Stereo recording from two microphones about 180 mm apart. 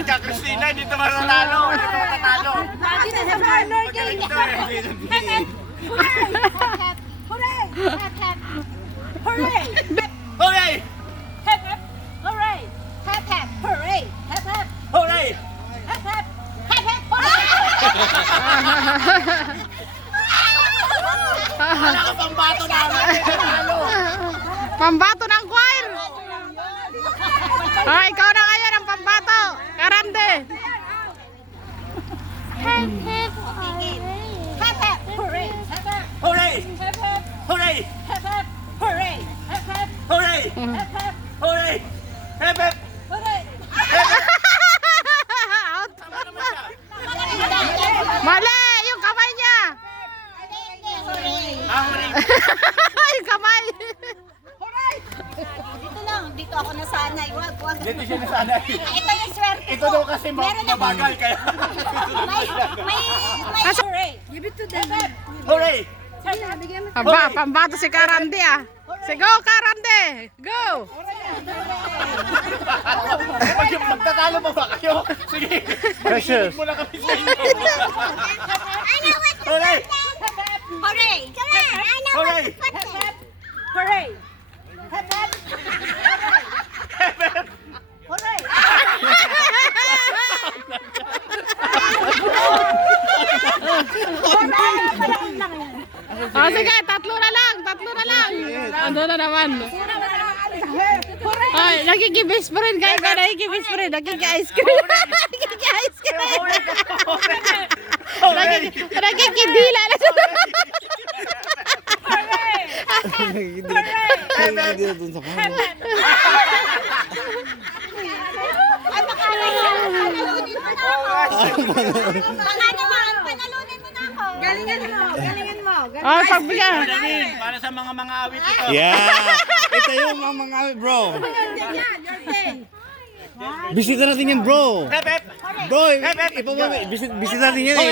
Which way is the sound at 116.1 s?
10° left (ahead or behind).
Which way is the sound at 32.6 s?
5° left (ahead or behind).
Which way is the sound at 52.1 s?
15° left (ahead or behind).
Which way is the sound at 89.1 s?
20° left (ahead or behind).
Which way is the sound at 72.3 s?
10° right (ahead or behind).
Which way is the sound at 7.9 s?
25° left (ahead or behind).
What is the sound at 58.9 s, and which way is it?
Children playing, 10° left (ahead or behind).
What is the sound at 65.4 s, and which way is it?
Music, 15° right (ahead or behind).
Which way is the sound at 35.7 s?
15° right (ahead or behind).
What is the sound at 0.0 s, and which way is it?
Speech, 5° right (ahead or behind).